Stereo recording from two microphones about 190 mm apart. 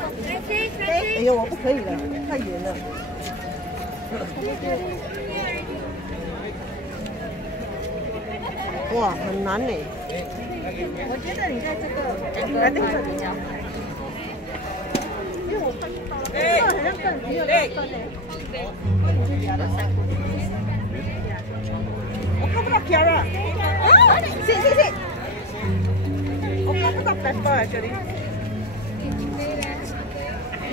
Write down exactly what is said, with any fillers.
哎呦，我不可以了，太远了。哇，很难呢。我觉得你在这个来这个比较好，因为我看不到了，这个好像更比较更呢。我看不到皮了。啊，是是是。我看不到白包啊，这里。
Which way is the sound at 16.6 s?
50° left (ahead or behind).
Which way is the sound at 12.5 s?
60° left (ahead or behind).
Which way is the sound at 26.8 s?
50° left (ahead or behind).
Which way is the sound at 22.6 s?
55° left (ahead or behind).